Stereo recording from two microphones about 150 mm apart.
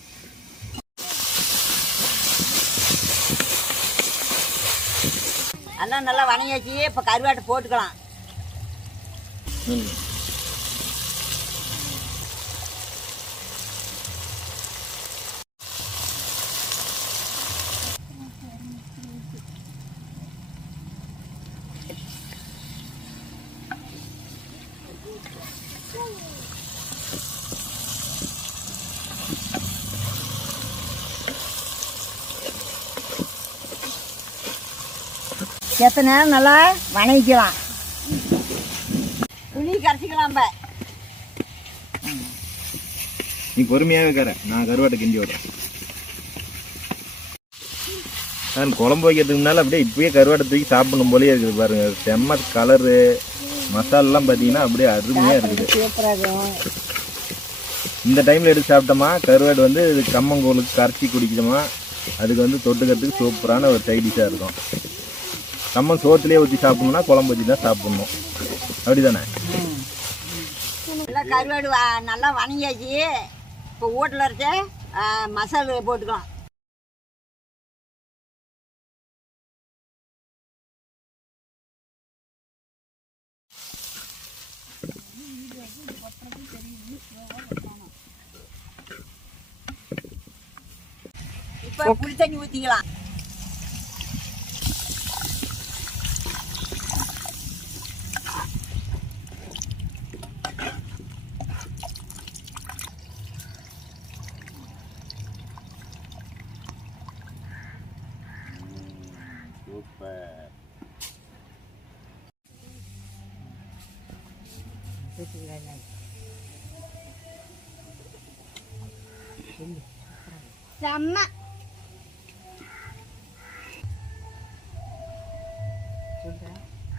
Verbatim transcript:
அண்ணா நல்லா வணங்கியாச்சு. இப்போ கருவாட்டை போட்டுக்கலாம். எத்தனை நேரம் நல்லா வணங்கிக்கலாம். புளி கரைச்சிக்கலாம். நீ பொறுமையாகவே கரை, நான் கருவாட்டை கிண்டி விடுறேன். நான் குழம்பு வைக்கிறதுக்கு முன்னால் அப்படியே இப்பயே கருவாட்டை தூக்கி சாப்பிடணும் போலேயே இருக்குது பாருங்க. செம்ம கலரு மசாலெல்லாம் பார்த்தீங்கன்னா அப்படியே அருமையாக இருக்குது. இந்த டைமில் எடுத்து சாப்பிட்டோமா கருவாடு வந்து இது கம்மங்கூழுக்கு கரைச்சி குடிக்கணுமா, அதுக்கு வந்து தொட்டுக்கிறதுக்கு சூப்பரான ஒரு சைடிஷாக இருக்கும். நம்ம சோத்துலேயே ஊற்றி சாப்பிடணும்னா குழம்பு வச்சு தான் சாப்பிடணும், அப்படி தானே? நல்லா கருவாடு நல்லா வணங்கியாச்சு. இப்போ வீட்டில் அரைச்ச மசாலா போட்டுக்கலாம். இப்போ புளி தண்ணி ஊற்றிக்கலாம். செம்ம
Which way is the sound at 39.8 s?
Centre (ahead or behind).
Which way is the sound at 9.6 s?
Centre (ahead or behind).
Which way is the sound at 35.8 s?
15° right (ahead or behind).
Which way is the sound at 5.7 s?
Centre (ahead or behind).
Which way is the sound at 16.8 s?
15° left (ahead or behind).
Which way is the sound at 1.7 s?
5° left (ahead or behind).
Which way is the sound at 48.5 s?
10° left (ahead or behind).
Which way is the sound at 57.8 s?
20° left (ahead or behind).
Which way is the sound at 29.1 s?
15° left (ahead or behind).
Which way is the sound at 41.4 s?
55° right (ahead or behind).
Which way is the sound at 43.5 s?
90° left.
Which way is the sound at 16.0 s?
15° left (ahead or behind).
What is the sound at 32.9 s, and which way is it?
Stir, 20° left (ahead or behind).